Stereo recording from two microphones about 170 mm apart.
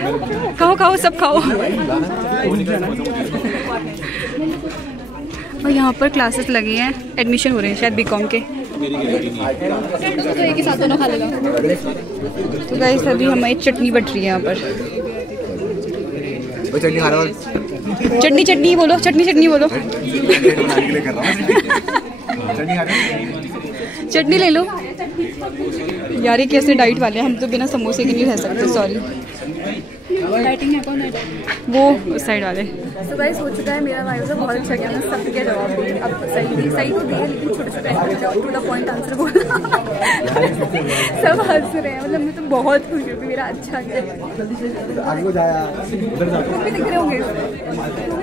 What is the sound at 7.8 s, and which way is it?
A woman's voice, 10° left (ahead or behind).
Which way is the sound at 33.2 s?
15° left (ahead or behind).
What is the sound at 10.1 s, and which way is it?
Speech, 85° left.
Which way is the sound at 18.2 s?
5° left (ahead or behind).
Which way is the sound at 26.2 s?
5° left (ahead or behind).